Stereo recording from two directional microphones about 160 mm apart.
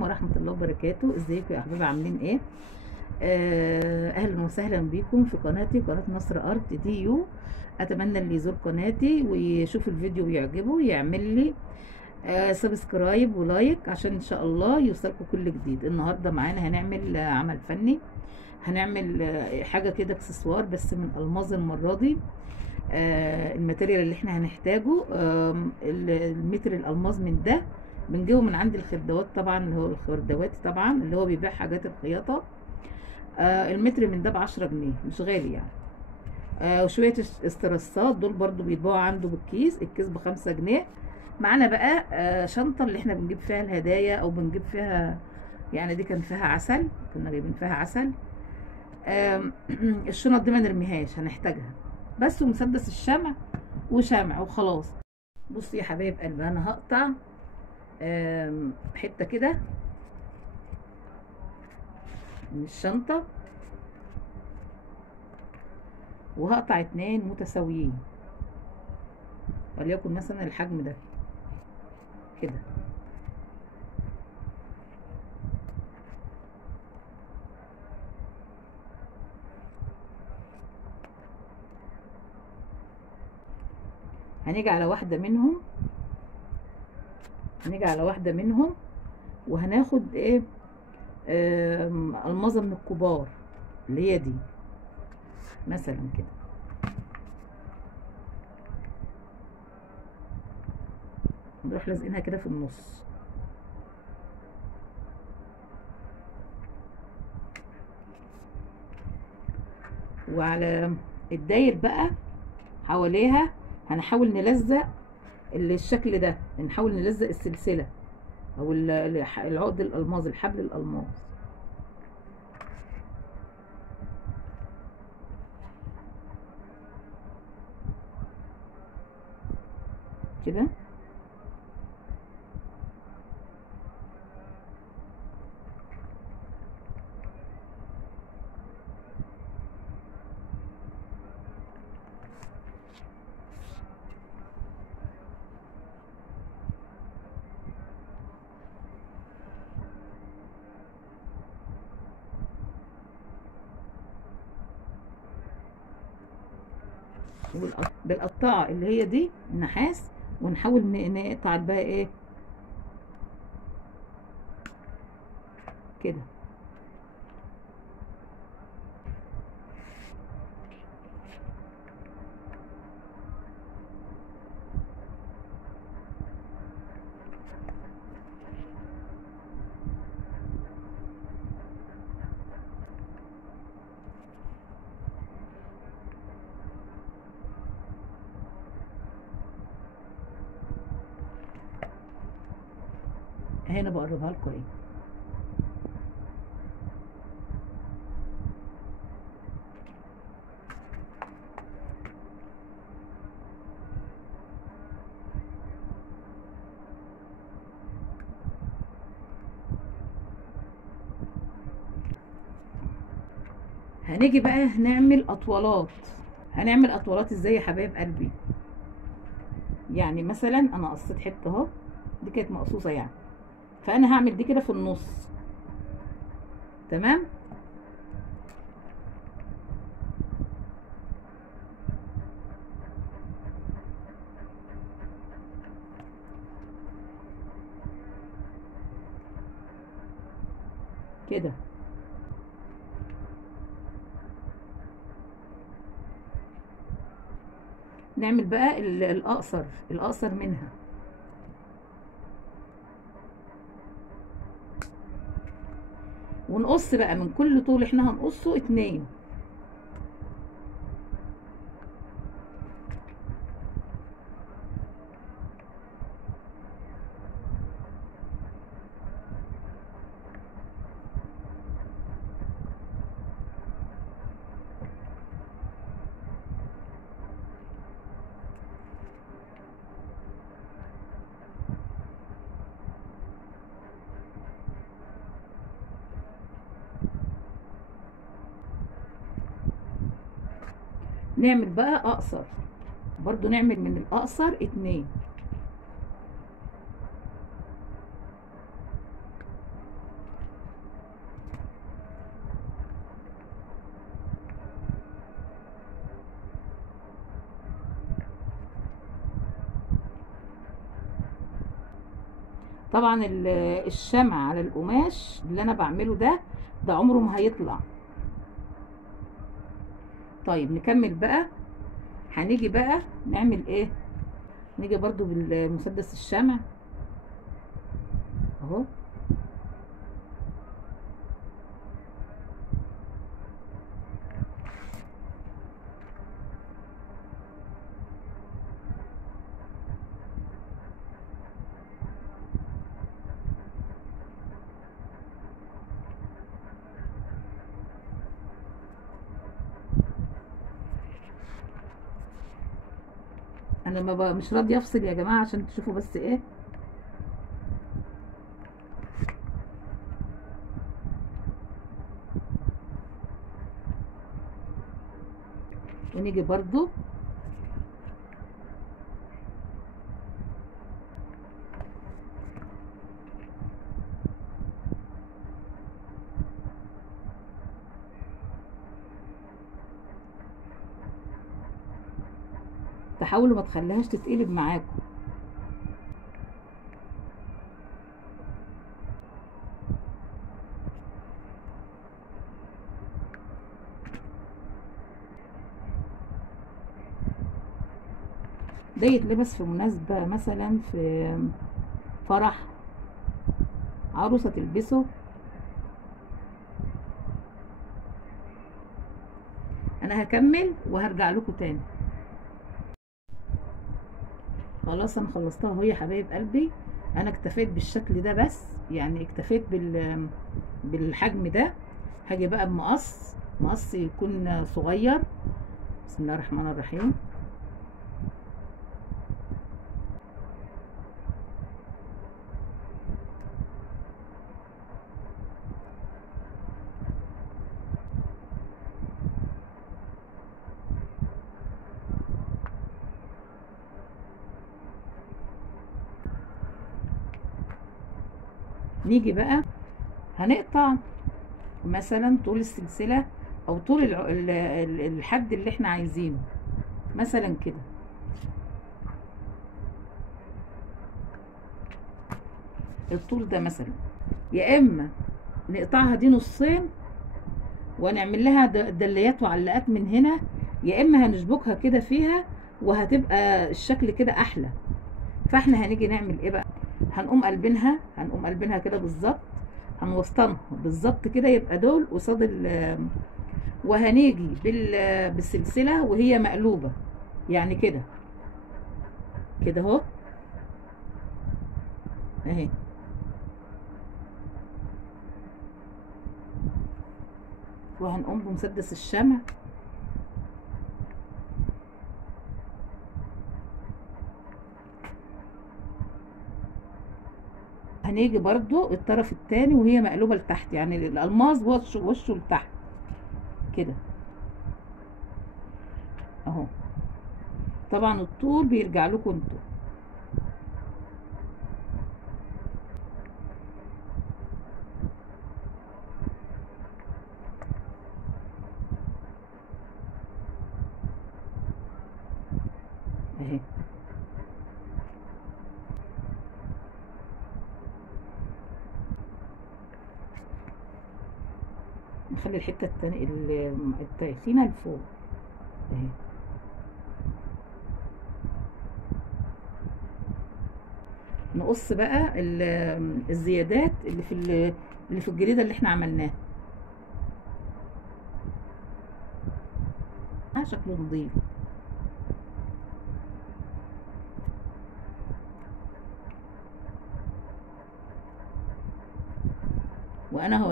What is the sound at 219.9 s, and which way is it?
A woman's voice, 40° left (ahead or behind).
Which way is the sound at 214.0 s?
55° left (ahead or behind).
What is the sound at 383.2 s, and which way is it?
A woman's voice, 35° left (ahead or behind).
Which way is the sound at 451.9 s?
50° left (ahead or behind).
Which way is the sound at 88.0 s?
45° left (ahead or behind).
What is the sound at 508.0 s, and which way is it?
Speech, 45° left (ahead or behind).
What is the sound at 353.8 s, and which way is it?
Speech, 40° left (ahead or behind).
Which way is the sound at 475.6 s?
50° left (ahead or behind).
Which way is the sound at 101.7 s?
55° left (ahead or behind).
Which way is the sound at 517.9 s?
45° left (ahead or behind).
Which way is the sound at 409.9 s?
50° left (ahead or behind).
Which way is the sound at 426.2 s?
45° left (ahead or behind).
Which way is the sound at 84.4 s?
45° left (ahead or behind).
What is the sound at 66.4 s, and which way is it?
Speech, 50° left (ahead or behind).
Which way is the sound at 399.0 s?
40° left (ahead or behind).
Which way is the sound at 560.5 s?
45° left (ahead or behind).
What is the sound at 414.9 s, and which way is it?
Speech, 45° left (ahead or behind).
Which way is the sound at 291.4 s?
45° left (ahead or behind).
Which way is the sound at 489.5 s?
45° left (ahead or behind).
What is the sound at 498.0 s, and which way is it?
A woman's voice, 40° left (ahead or behind).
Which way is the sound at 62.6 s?
55° left (ahead or behind).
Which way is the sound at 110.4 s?
50° left (ahead or behind).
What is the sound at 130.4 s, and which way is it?
Speech, 35° left (ahead or behind).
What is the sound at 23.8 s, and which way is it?
Speech, 50° left (ahead or behind).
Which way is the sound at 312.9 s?
35° left (ahead or behind).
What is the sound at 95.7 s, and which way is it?
Speech, 45° left (ahead or behind).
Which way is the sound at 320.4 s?
50° left (ahead or behind).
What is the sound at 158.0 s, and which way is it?
Speech, 50° left (ahead or behind).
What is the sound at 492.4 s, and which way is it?
Speech, 45° left (ahead or behind).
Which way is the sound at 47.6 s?
55° left (ahead or behind).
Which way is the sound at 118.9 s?
35° left (ahead or behind).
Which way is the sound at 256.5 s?
45° left (ahead or behind).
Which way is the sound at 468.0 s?
40° left (ahead or behind).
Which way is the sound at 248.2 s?
40° left (ahead or behind).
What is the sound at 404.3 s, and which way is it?
A woman's voice, 30° left (ahead or behind).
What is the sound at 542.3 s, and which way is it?
Speech, 40° left (ahead or behind).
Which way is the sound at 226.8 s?
45° left (ahead or behind).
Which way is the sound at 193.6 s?
50° left (ahead or behind).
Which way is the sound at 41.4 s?
55° left (ahead or behind).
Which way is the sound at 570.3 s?
45° left (ahead or behind).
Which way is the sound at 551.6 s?
50° left (ahead or behind).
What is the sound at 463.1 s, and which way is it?
A woman's voice, 45° left (ahead or behind).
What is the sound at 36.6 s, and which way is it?
Speech, 50° left (ahead or behind).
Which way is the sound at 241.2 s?
40° left (ahead or behind).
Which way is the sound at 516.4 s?
45° left (ahead or behind).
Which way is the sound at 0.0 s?
45° left (ahead or behind).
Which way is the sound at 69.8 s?
50° left (ahead or behind).